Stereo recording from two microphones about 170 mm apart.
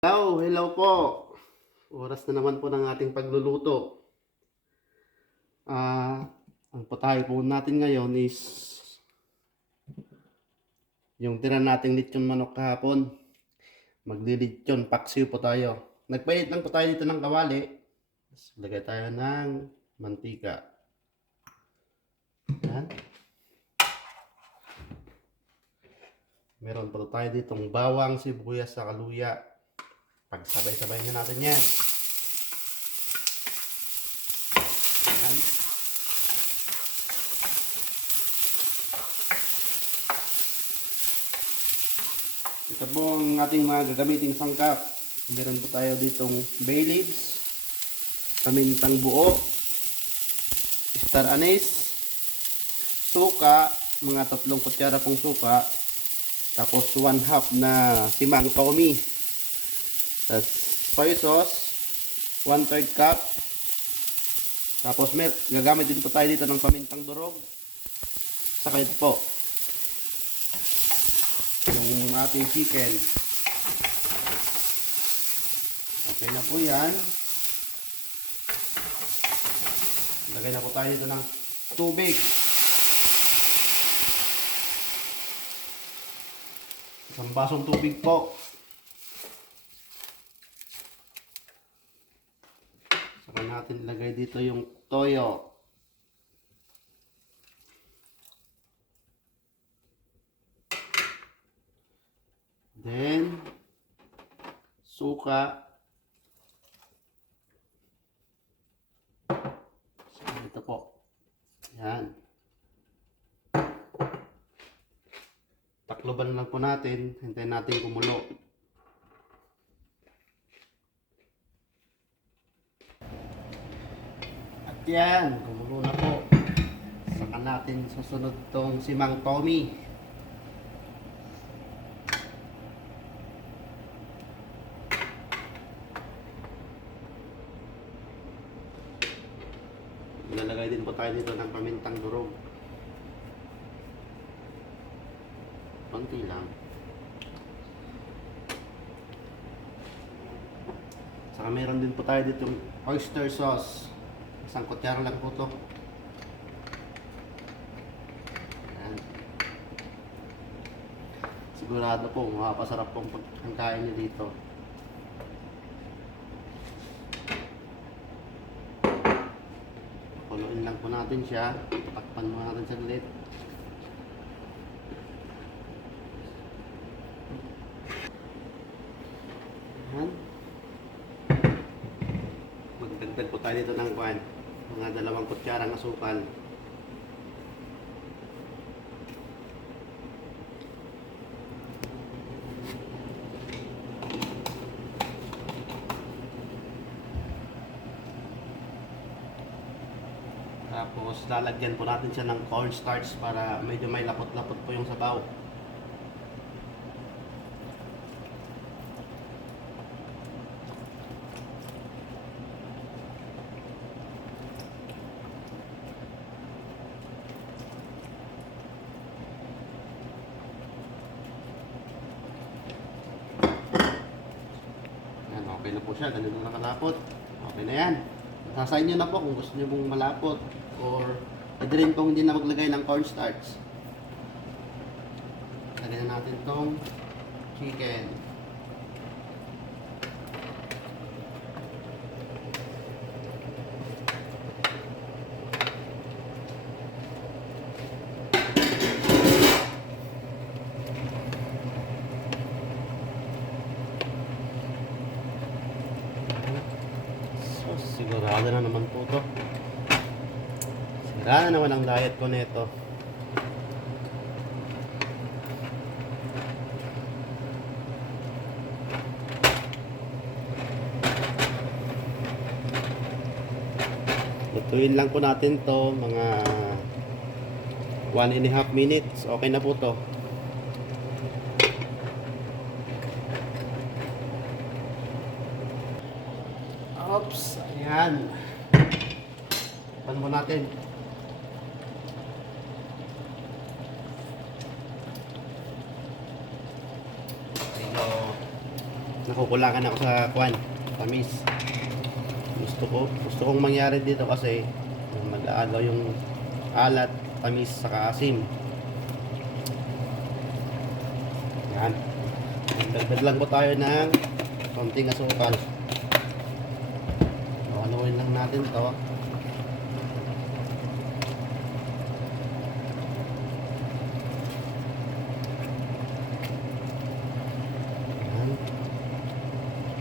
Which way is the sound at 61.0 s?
70° right (ahead or behind).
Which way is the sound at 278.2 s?
55° right (ahead or behind).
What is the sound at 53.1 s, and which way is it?
Frying, 80° right.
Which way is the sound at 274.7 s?
45° right (ahead or behind).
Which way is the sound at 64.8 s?
55° right (ahead or behind).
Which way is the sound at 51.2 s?
85° right.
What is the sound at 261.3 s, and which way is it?
A man's voice, 60° right (ahead or behind).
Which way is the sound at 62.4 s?
70° right (ahead or behind).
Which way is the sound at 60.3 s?
60° right (ahead or behind).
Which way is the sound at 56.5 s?
70° right (ahead or behind).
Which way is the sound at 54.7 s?
90° right.